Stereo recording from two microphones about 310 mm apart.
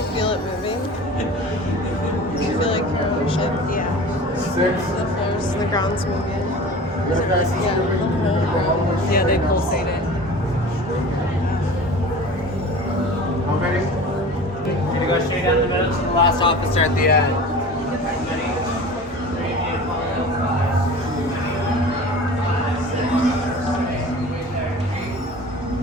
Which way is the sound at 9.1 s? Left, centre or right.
Left.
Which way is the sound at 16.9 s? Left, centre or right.
Left.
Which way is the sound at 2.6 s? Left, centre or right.
Centre.